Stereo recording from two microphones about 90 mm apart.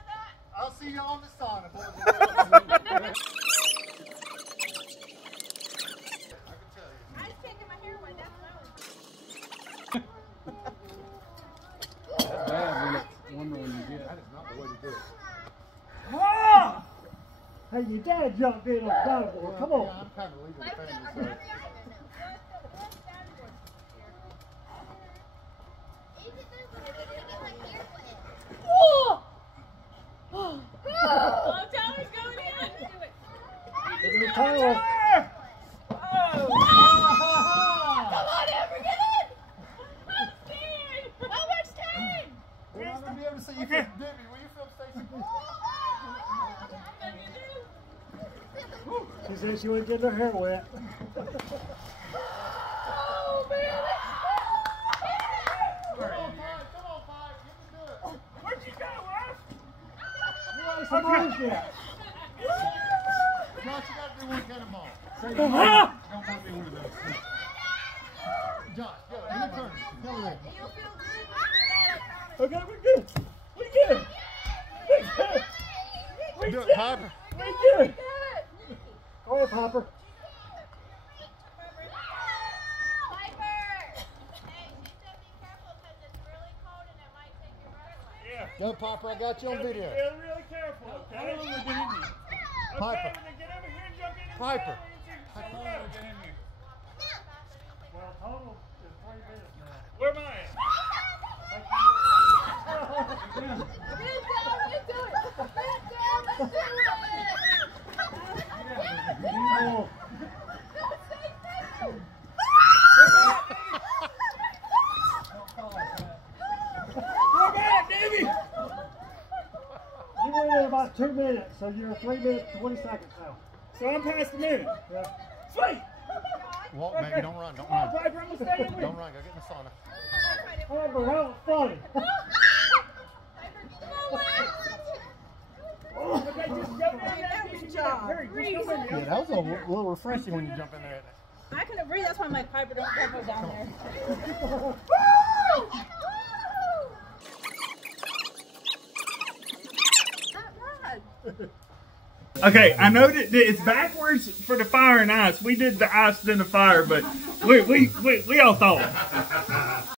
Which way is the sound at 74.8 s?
20° left (ahead or behind).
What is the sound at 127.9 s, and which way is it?
A woman's voice, 35° left (ahead or behind).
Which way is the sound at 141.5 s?
45° left (ahead or behind).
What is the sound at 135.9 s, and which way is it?
Chatter, 50° left (ahead or behind).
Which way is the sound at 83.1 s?
30° left (ahead or behind).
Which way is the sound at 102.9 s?
30° left (ahead or behind).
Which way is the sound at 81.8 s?
20° left (ahead or behind).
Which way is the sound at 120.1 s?
50° left (ahead or behind).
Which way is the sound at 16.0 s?
25° left (ahead or behind).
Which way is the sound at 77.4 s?
25° left (ahead or behind).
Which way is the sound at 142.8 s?
35° left (ahead or behind).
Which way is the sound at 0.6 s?
30° left (ahead or behind).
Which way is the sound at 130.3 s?
45° left (ahead or behind).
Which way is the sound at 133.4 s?
40° left (ahead or behind).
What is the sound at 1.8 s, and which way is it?
Speech, 5° right (ahead or behind).